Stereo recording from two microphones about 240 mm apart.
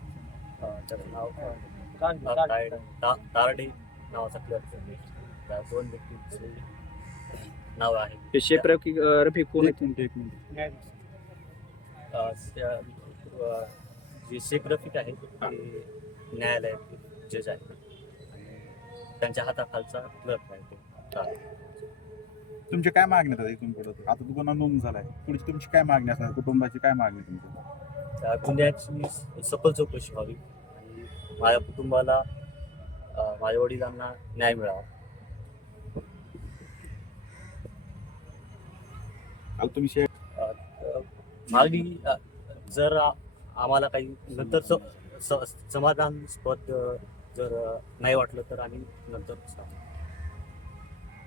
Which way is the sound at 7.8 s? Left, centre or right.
Centre.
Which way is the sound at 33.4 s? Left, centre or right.
Centre.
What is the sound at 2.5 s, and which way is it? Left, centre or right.
Speech, centre.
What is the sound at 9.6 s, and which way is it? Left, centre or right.
Speech, left.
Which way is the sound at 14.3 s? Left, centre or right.
Centre.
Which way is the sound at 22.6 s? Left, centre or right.
Left.